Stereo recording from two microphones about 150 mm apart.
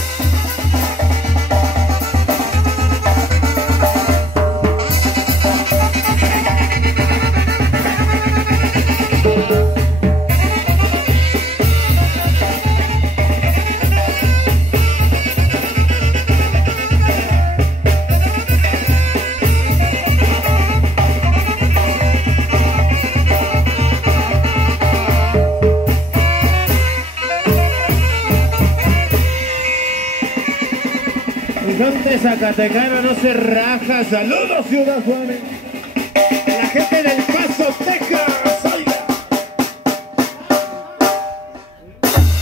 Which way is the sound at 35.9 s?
60° right (ahead or behind).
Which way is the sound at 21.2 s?
45° right (ahead or behind).